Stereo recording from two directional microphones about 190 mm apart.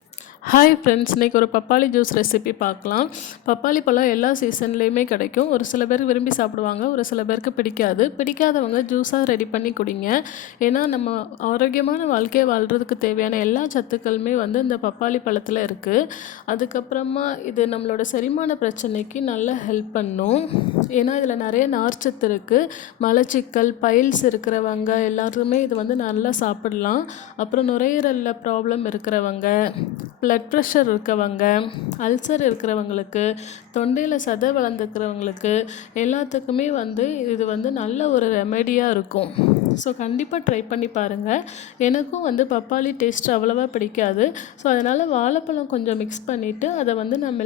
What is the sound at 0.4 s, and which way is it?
A woman's voice, 50° left (ahead or behind).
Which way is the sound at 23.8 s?
45° left (ahead or behind).